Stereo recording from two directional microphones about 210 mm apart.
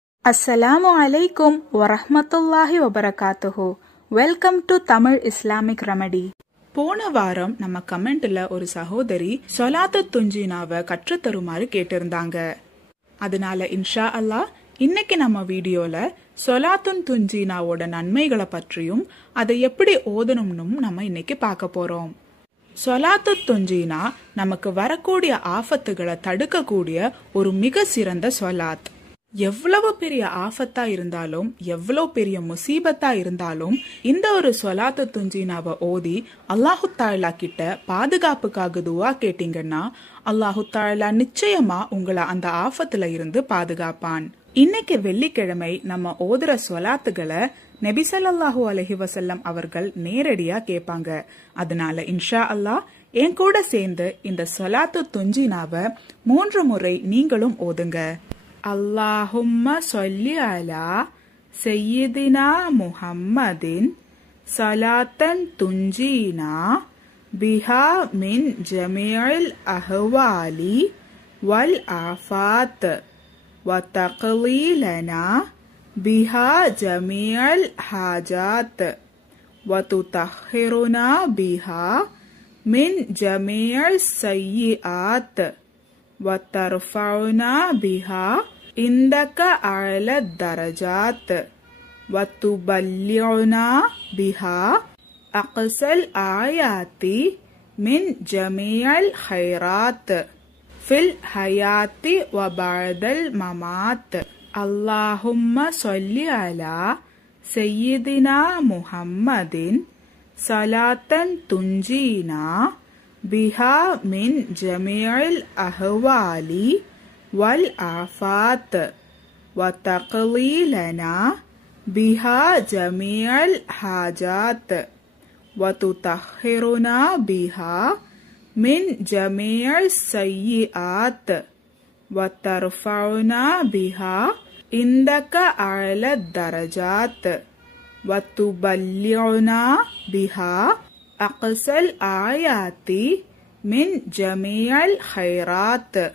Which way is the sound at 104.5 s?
5° left (ahead or behind).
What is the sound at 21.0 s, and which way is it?
A woman's voice, centre (ahead or behind).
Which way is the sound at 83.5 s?
10° left (ahead or behind).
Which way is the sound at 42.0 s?
5° right (ahead or behind).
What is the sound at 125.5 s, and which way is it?
Speech, 10° left (ahead or behind).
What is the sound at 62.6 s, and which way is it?
Speech, 5° left (ahead or behind).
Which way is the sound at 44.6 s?
10° right (ahead or behind).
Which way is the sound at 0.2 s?
15° left (ahead or behind).